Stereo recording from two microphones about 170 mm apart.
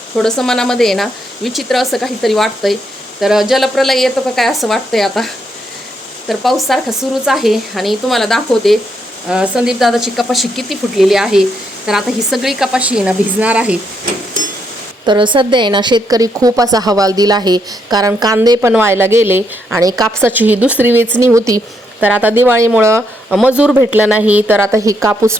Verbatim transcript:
थोडंसं मनामध्ये आहे ना विचित्र असं काहीतरी वाटतंय. तर जलप्रलय येतो का काय असं वाटतंय आता. तर पाऊस सारखा सुरूच आहे आणि तुम्हाला दाखवते संदीप दादाची कपाशी किती फुटलेली आहे. तर आता ही सगळी कपाशी आहे ना भिजणार आहे. तर सध्या आहे ना शेतकरी खूप असा हवाल दिला आहे, कारण कांदे पण व्हायला गेले आणि कापसाची ही दुसरी वेचणी होती. तर आता दिवाळीमुळं मजूर भेटलं नाही, तर आता ही कापूस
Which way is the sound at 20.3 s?
10° right (ahead or behind).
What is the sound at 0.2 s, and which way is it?
Speech, 5° left (ahead or behind).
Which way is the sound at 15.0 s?
25° right (ahead or behind).